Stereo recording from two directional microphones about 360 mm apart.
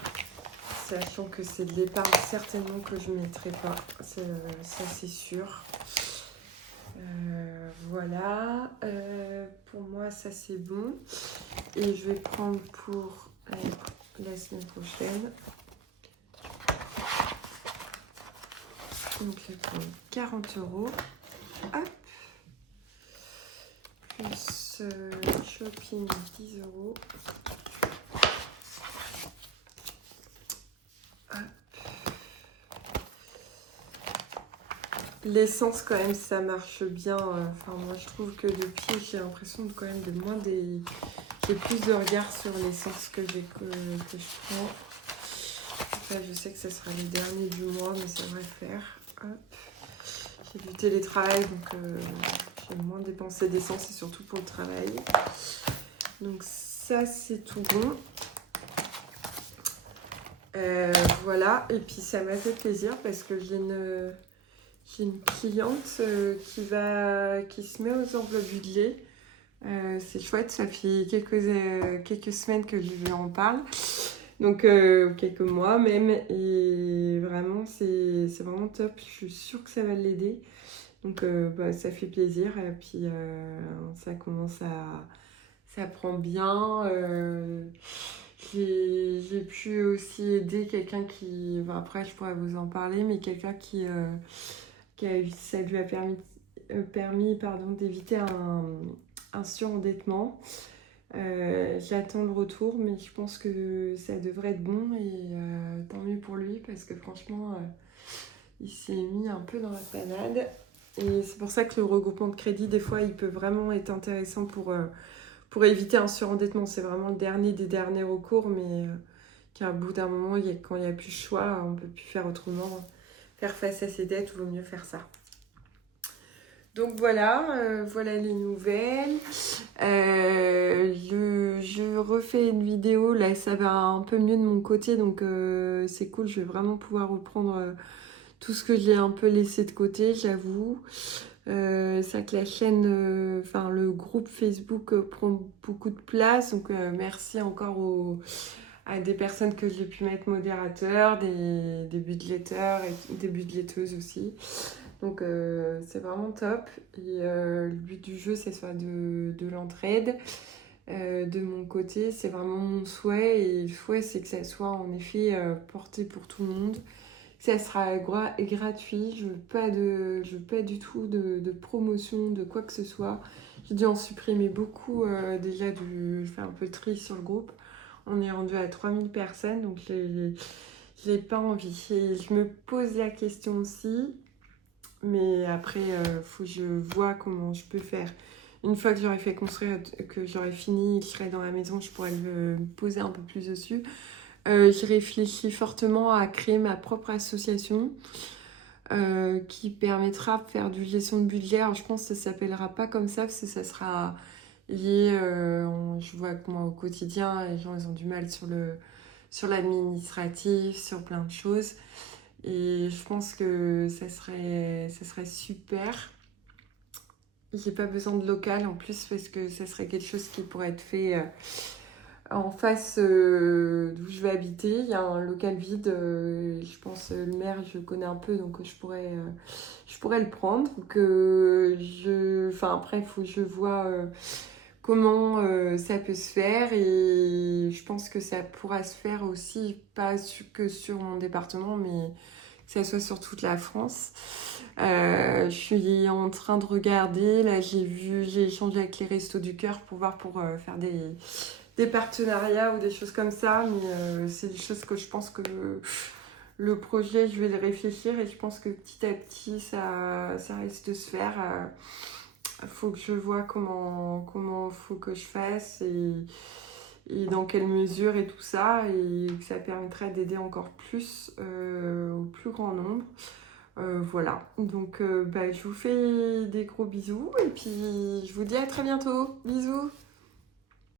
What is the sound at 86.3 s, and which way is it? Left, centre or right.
Speech, centre.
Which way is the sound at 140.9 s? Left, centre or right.
Centre.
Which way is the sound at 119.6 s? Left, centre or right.
Centre.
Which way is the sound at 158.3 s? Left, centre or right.
Centre.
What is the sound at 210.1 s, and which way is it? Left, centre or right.
Speech, centre.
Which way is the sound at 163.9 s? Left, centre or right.
Centre.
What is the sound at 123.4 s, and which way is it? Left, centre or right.
Speech, centre.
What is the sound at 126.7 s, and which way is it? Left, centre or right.
Speech, centre.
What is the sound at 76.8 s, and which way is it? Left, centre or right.
Speech, centre.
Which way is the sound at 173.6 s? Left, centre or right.
Centre.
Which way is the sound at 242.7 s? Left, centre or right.
Centre.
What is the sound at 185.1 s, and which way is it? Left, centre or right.
Speech, centre.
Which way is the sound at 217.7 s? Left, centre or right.
Centre.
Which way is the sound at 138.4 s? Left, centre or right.
Centre.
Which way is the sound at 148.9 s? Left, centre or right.
Centre.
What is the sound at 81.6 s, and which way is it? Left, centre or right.
Speech, centre.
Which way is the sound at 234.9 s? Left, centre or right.
Centre.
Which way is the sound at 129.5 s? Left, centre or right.
Centre.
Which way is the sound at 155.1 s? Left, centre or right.
Centre.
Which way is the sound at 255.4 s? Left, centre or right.
Centre.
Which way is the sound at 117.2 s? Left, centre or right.
Centre.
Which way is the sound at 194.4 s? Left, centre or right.
Centre.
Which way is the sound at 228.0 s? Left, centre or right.
Centre.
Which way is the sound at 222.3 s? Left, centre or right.
Centre.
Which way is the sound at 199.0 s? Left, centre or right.
Centre.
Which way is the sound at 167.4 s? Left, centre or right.
Centre.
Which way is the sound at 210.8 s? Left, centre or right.
Centre.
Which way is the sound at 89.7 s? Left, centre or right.
Centre.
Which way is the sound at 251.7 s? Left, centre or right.
Centre.